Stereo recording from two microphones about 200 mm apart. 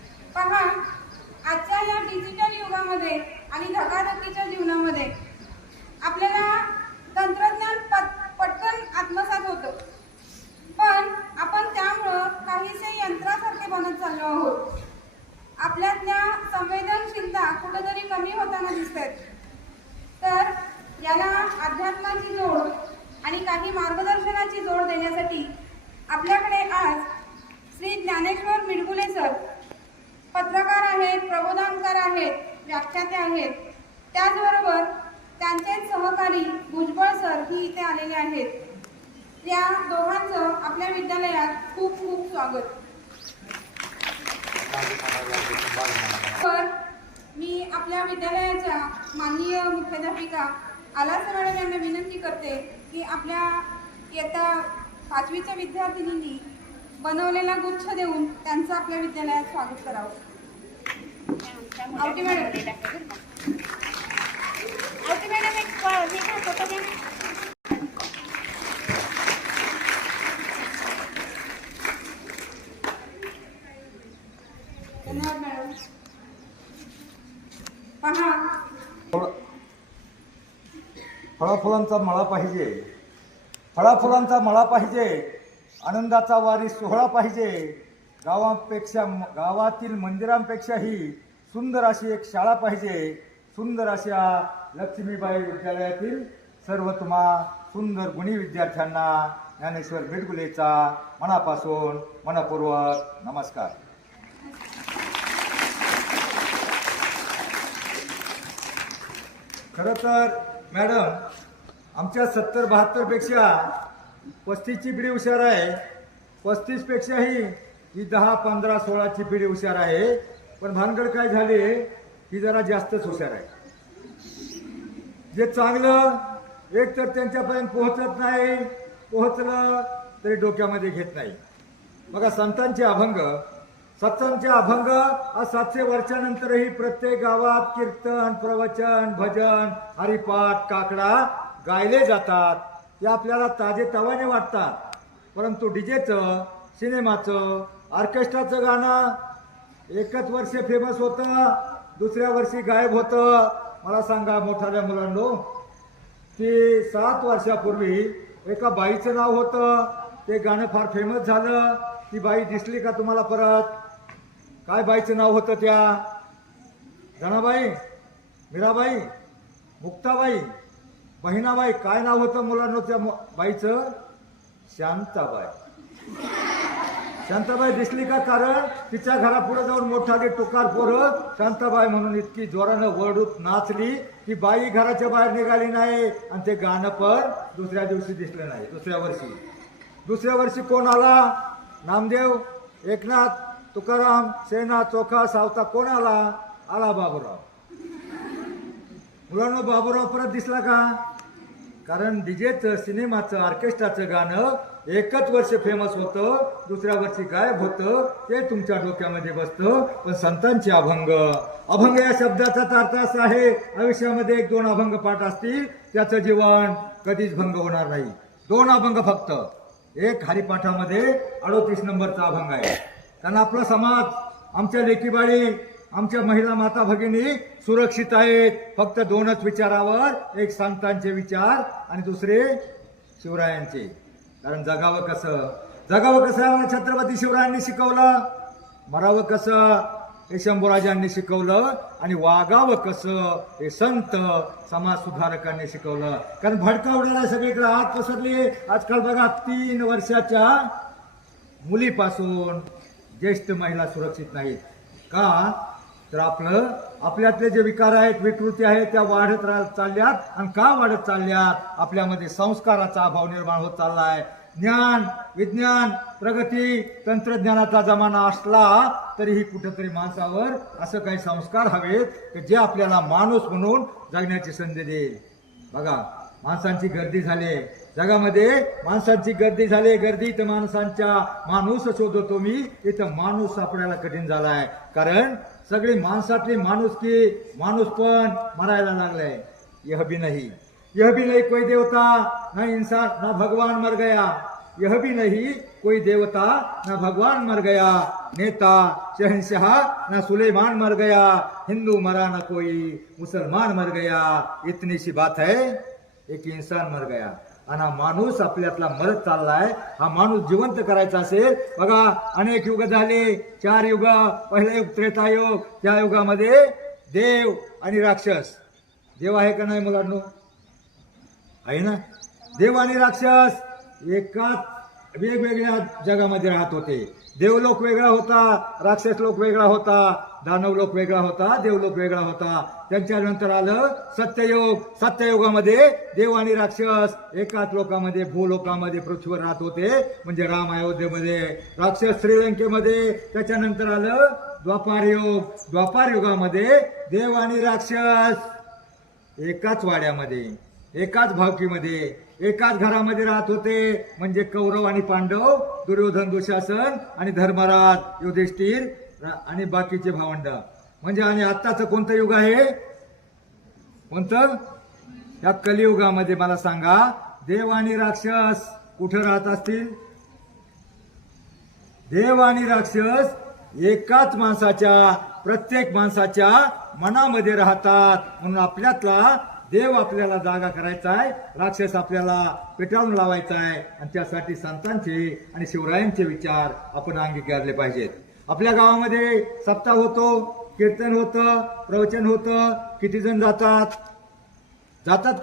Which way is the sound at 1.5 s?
15° right (ahead or behind).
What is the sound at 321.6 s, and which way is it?
A man's voice, 60° right (ahead or behind).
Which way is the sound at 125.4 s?
65° right (ahead or behind).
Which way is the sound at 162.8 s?
60° right (ahead or behind).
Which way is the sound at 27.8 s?
10° right (ahead or behind).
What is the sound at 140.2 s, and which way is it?
A man's voice, 60° right (ahead or behind).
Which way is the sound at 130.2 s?
60° right (ahead or behind).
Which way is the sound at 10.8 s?
15° right (ahead or behind).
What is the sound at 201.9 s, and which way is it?
A man's voice, 60° right (ahead or behind).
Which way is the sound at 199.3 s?
60° right (ahead or behind).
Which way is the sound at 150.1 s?
65° right (ahead or behind).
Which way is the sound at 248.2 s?
65° right (ahead or behind).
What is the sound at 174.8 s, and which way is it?
A man's voice, 65° right (ahead or behind).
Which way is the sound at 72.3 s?
55° left (ahead or behind).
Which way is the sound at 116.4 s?
65° right (ahead or behind).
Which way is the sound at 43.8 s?
60° left (ahead or behind).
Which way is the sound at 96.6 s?
15° right (ahead or behind).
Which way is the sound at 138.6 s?
65° right (ahead or behind).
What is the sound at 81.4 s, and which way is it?
A man's voice, 15° right (ahead or behind).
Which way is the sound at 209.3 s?
60° right (ahead or behind).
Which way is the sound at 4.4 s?
15° right (ahead or behind).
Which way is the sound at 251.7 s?
65° right (ahead or behind).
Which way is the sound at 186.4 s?
65° right (ahead or behind).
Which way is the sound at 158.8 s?
60° right (ahead or behind).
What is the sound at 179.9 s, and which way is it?
A man's voice, 65° right (ahead or behind).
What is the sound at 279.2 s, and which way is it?
A man's voice, 65° right (ahead or behind).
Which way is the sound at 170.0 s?
65° right (ahead or behind).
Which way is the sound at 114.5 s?
65° right (ahead or behind).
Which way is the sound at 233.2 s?
60° right (ahead or behind).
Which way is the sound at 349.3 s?
65° right (ahead or behind).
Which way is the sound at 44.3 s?
50° left (ahead or behind).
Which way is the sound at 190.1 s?
60° right (ahead or behind).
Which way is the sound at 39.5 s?
15° right (ahead or behind).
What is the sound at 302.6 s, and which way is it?
A man's voice, 55° right (ahead or behind).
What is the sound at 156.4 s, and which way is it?
A man's voice, 70° right (ahead or behind).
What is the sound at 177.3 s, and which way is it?
A man's voice, 60° right (ahead or behind).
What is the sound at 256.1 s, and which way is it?
A man's voice, 65° right (ahead or behind).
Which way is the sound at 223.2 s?
60° right (ahead or behind).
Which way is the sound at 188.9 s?
65° right (ahead or behind).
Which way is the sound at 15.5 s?
15° right (ahead or behind).